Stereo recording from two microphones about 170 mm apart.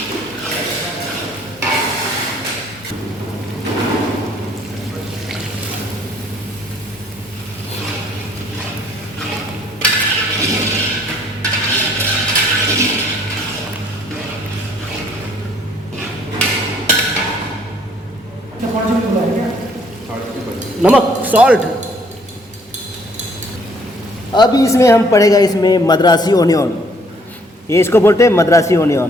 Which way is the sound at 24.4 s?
20° left (ahead or behind).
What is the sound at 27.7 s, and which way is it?
Speech, 15° left (ahead or behind).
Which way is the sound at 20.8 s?
5° right (ahead or behind).